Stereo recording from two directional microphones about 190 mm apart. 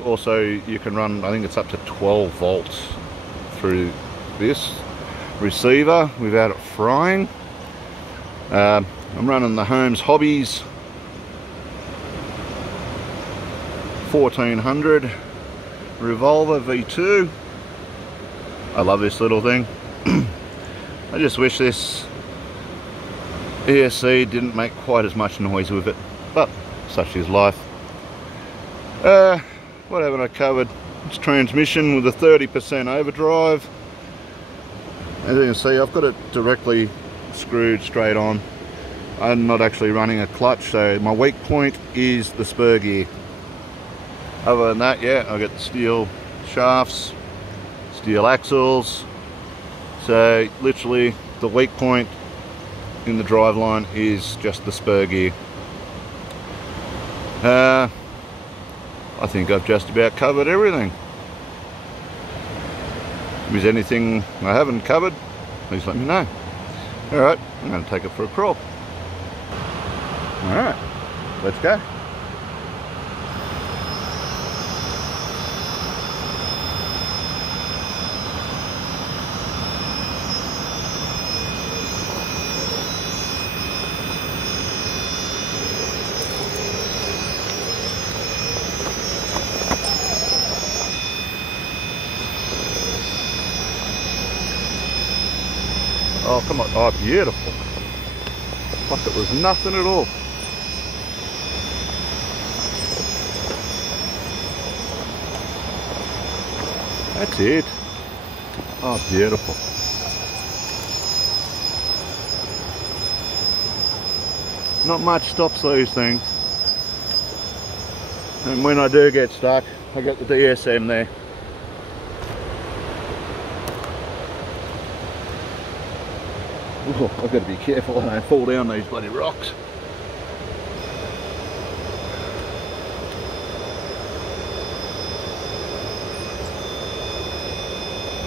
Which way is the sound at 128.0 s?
Centre (ahead or behind).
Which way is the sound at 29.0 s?
Centre (ahead or behind).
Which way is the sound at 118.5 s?
15° left (ahead or behind).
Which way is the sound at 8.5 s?
5° right (ahead or behind).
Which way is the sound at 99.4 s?
5° left (ahead or behind).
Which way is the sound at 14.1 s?
Centre (ahead or behind).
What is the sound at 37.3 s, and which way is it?
Speech, 10° right (ahead or behind).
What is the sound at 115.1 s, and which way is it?
Speech, 10° left (ahead or behind).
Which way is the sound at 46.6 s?
5° right (ahead or behind).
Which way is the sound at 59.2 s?
5° right (ahead or behind).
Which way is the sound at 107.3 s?
10° left (ahead or behind).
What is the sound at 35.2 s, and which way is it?
Speech, 20° right (ahead or behind).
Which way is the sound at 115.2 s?
15° left (ahead or behind).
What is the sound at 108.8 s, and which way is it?
Speech, centre (ahead or behind).